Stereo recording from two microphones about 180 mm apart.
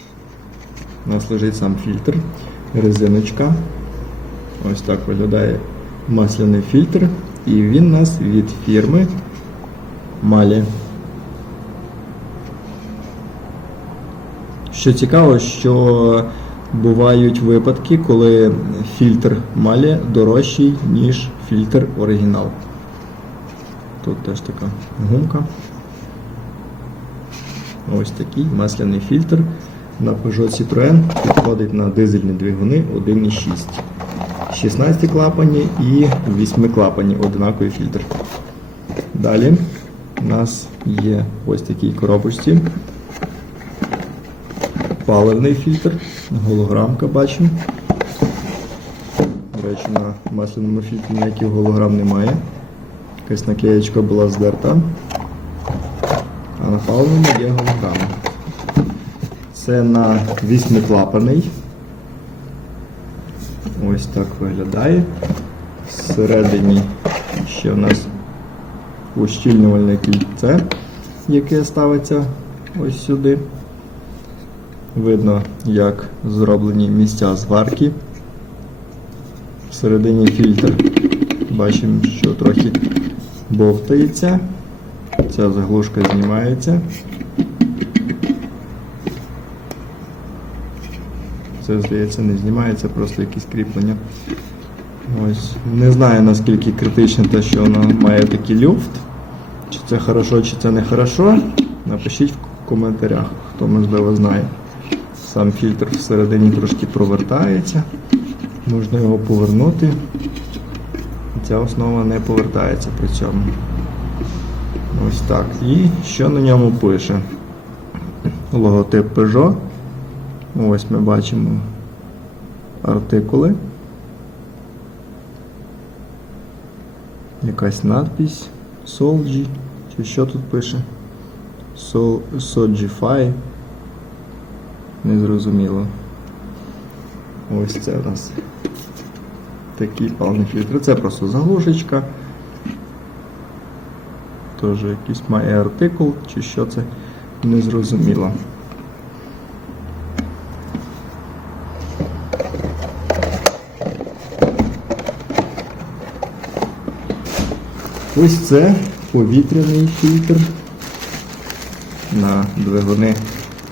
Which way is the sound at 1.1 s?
45° right (ahead or behind).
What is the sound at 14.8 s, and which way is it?
A man's voice, 35° right (ahead or behind).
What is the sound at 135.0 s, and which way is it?
Speech, 30° right (ahead or behind).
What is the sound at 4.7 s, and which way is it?
A man's voice, 40° right (ahead or behind).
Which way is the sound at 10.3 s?
35° right (ahead or behind).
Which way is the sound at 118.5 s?
35° right (ahead or behind).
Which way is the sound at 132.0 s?
35° right (ahead or behind).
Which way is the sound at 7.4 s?
45° right (ahead or behind).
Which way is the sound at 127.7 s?
35° right (ahead or behind).